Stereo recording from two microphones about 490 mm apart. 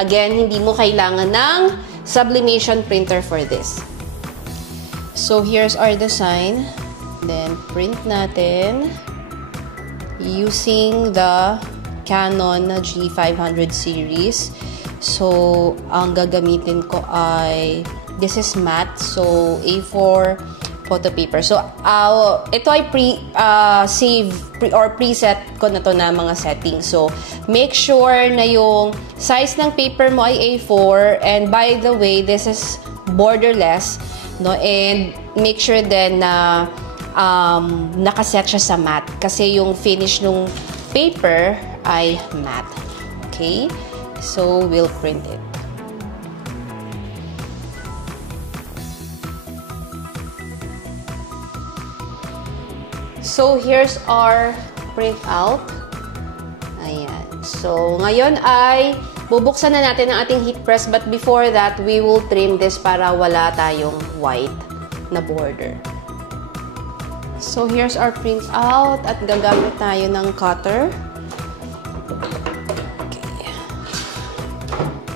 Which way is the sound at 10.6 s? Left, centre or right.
Right.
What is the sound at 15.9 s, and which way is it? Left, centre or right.
Speech, right.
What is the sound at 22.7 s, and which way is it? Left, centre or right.
A woman's voice, right.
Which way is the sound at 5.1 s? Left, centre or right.
Right.